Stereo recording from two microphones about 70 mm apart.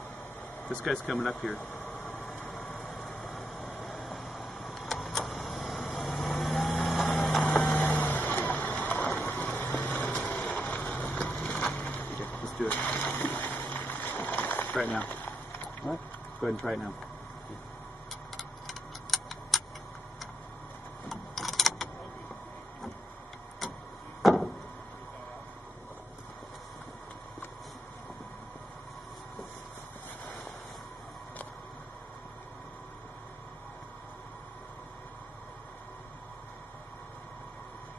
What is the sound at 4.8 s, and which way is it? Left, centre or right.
Vehicle, centre.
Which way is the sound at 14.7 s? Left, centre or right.
Centre.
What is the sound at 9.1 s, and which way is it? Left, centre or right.
Vehicle, centre.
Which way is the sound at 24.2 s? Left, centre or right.
Centre.